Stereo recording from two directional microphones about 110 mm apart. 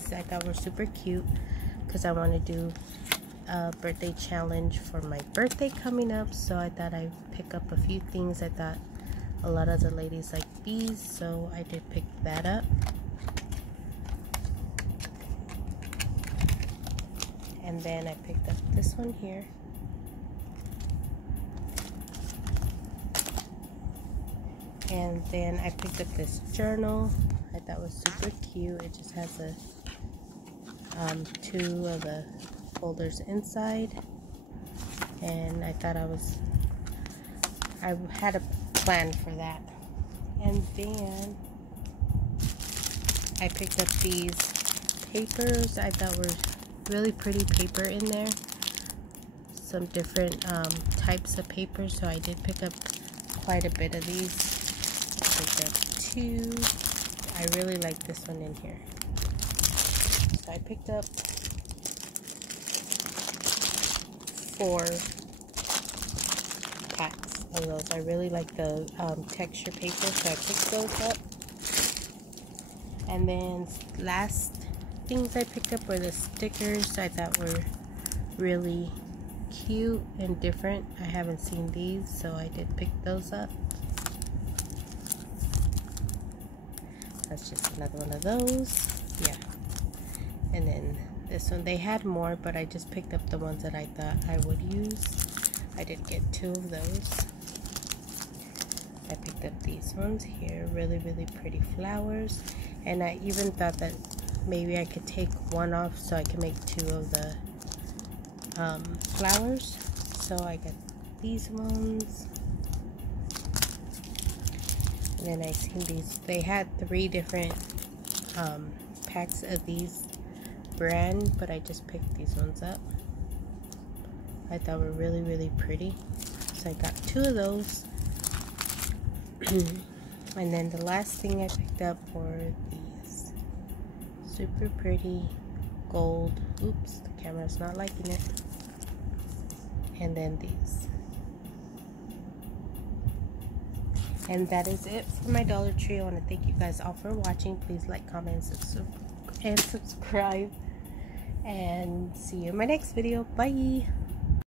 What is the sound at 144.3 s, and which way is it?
Speech, 35° right (ahead or behind).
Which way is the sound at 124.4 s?
35° right (ahead or behind).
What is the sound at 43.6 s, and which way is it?
Speech, 5° right (ahead or behind).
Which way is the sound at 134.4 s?
35° right (ahead or behind).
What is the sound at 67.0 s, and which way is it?
Speech, 25° right (ahead or behind).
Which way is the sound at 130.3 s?
30° right (ahead or behind).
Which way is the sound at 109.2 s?
35° right (ahead or behind).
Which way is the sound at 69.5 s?
60° left (ahead or behind).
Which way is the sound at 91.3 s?
35° right (ahead or behind).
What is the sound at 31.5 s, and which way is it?
Speech, 30° right (ahead or behind).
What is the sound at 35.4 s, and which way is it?
Speech, 35° right (ahead or behind).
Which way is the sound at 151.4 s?
Centre (ahead or behind).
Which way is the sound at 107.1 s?
15° right (ahead or behind).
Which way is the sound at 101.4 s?
20° right (ahead or behind).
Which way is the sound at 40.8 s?
90° right.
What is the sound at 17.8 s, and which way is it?
A woman's voice, 20° right (ahead or behind).